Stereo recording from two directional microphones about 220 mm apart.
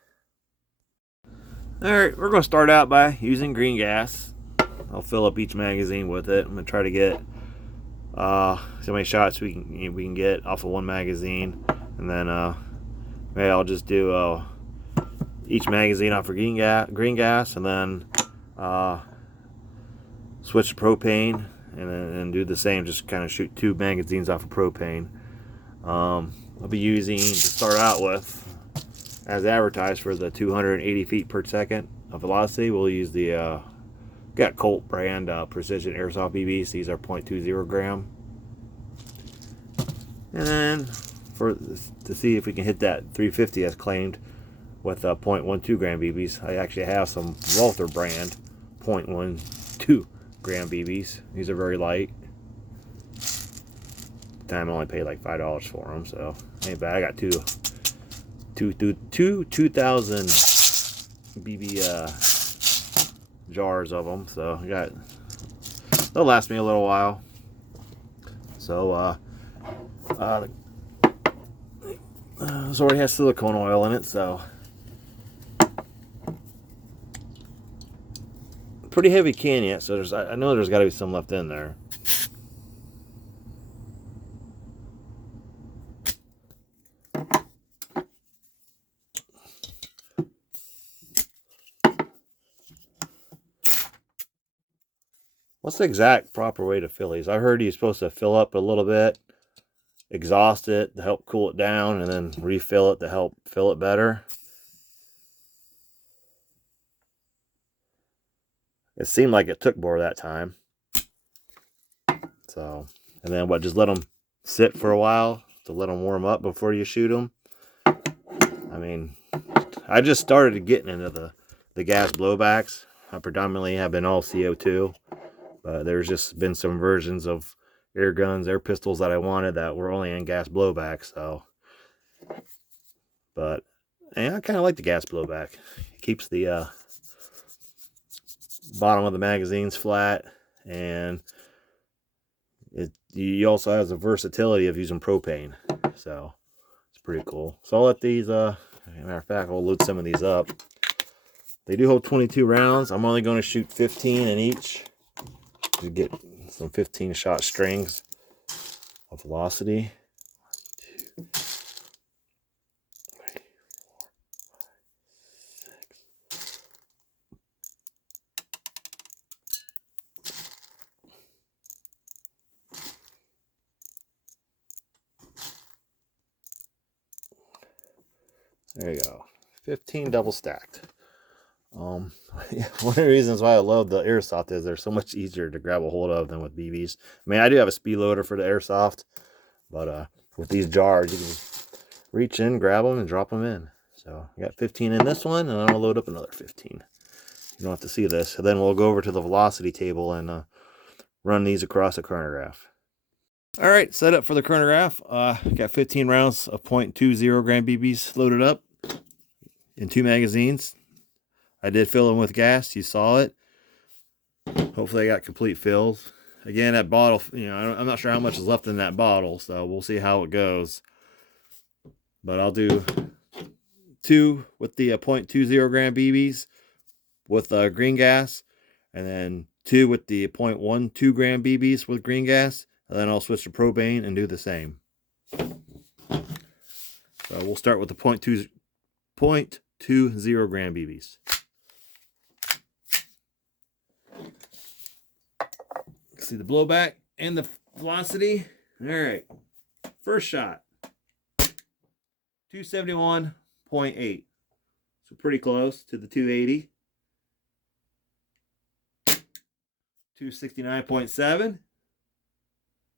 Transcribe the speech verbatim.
Alright, we're going to start out by using green gas. I'll fill up each magazine with it. I'm going to try to get uh, so many shots we can we can get off of one magazine. And then uh, maybe I'll just do uh, each magazine off of green, ga green gas and then uh, switch to propane and then and do the same. Just kind of shoot two magazines off of propane. Um, I'll be using, to start out with, as advertised, for the two hundred eighty feet per second of velocity, we'll use the uh, got Colt brand uh, Precision Airsoft B Bs. These are point two zero gram. And then for to see if we can hit that three fifty as claimed with uh, point one two gram B Bs, I actually have some Walther brand point one two gram B Bs. These are very light. At the time I only paid like five dollars for them, so ain't bad. I got two. Two, two, two, two thousand B B uh, jars of them, so I got they'll last me a little while. So, uh, uh, this already has silicone oil in it, so pretty heavy can yet. So there's, I know there's got to be some left in there. What's the exact proper way to fill these? I heard you're supposed to fill up a little bit, exhaust it to help cool it down, and then refill it to help fill it better. It seemed like it took more that time. So, and then what, just let them sit for a while to let them warm up before you shoot them. I mean, I just started getting into the, the gas blowbacks. I predominantly have been all C O two. But there's just been some versions of air guns, air pistols that I wanted that were only in gas blowback. So, but and I kind of like the gas blowback. It keeps the uh, bottom of the magazines flat, and it you also has the versatility of using propane. So it's pretty cool. So I'll let these. Uh, as a matter of fact, I'll load some of these up. They do hold twenty-two rounds. I'm only going to shoot fifteen in each. To get some fifteen shot strings of velocity. One, two, three, four, five, six. There you go. fifteen double stacked. Um, yeah, one of the reasons why I love the Airsoft is they're so much easier to grab a hold of than with B Bs. I mean, I do have a speed loader for the Airsoft, but uh, with these jars, you can reach in, grab them, and drop them in. So I got fifteen in this one, and I'm gonna load up another fifteen. You don't have to see this. And then we'll go over to the velocity table and uh, run these across a chronograph. All right, set up for the chronograph. Uh, got fifteen rounds of point two zero gram B Bs loaded up in two magazines. I did fill them with gas. You saw it. Hopefully I got complete fills. Again, that bottle, you know, I'm not sure how much is left in that bottle, so we'll see how it goes. But I'll do two with the uh, point two zero gram B Bs with uh, green gas, and then two with the point one two gram B Bs with green gas, and then I'll switch to propane and do the same. So we'll start with the point two zero gram B Bs. See the blowback and the velocity. All right, first shot, two seventy-one point eight, so pretty close to the two eighty. two sixty-nine point seven,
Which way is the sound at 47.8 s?
5° left (ahead or behind).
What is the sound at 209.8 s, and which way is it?
Speech, 40° left (ahead or behind).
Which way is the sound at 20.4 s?
10° left (ahead or behind).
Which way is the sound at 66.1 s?
5° left (ahead or behind).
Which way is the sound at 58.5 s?
5° left (ahead or behind).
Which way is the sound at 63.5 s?
5° left (ahead or behind).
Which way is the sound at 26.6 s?
Centre (ahead or behind).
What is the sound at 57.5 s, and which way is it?
Music, 10° right (ahead or behind).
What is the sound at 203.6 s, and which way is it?
Speech, 40° left (ahead or behind).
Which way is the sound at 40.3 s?
10° left (ahead or behind).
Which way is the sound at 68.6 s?
15° left (ahead or behind).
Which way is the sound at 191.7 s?
10° right (ahead or behind).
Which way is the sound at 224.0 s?
40° left (ahead or behind).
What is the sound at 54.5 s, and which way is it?
Speech, 5° left (ahead or behind).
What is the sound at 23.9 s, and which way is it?
Speech, 10° right (ahead or behind).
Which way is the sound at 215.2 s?
50° left (ahead or behind).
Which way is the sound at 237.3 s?
50° left (ahead or behind).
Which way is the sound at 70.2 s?
15° left (ahead or behind).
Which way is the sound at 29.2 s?
10° left (ahead or behind).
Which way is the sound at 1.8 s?
Centre (ahead or behind).